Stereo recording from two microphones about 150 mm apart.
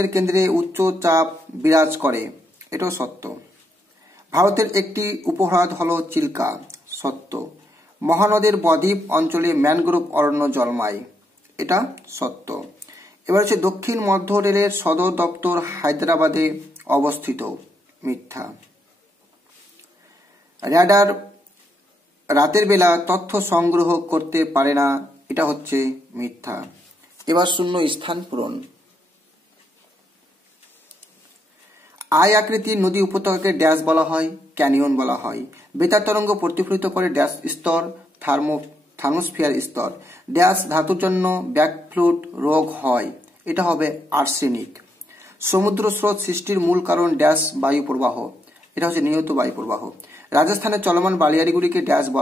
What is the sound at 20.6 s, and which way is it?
Speech, 20° right (ahead or behind).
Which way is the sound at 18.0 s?
20° right (ahead or behind).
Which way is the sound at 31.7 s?
20° right (ahead or behind).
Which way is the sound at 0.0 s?
20° right (ahead or behind).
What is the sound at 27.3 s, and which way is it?
Speech, 30° right (ahead or behind).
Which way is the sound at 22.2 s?
20° right (ahead or behind).